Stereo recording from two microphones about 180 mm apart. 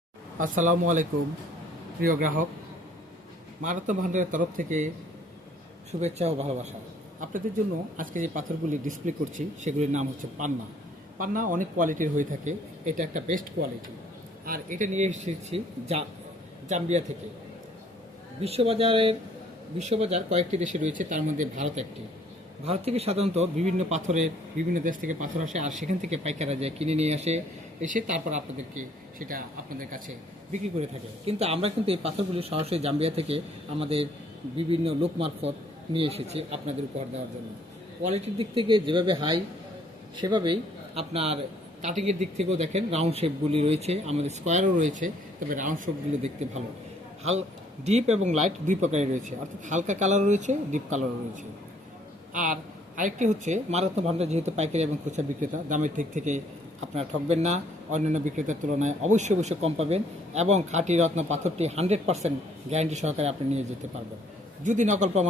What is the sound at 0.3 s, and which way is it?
Speech, 45° right (ahead or behind).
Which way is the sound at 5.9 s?
35° right (ahead or behind).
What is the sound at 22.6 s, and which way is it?
Speech, 35° right (ahead or behind).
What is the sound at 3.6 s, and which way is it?
Speech, 45° right (ahead or behind).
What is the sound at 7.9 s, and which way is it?
Speech, 45° right (ahead or behind).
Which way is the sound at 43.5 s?
35° right (ahead or behind).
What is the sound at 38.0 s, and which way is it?
A man's voice, 35° right (ahead or behind).